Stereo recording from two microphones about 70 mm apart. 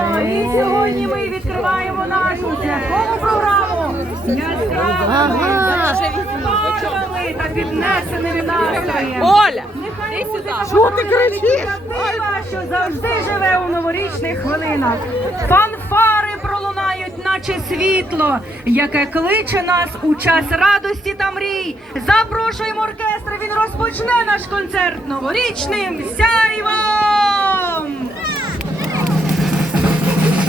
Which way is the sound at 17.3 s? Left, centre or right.
Centre.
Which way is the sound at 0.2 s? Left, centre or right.
Right.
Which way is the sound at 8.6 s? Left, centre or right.
Centre.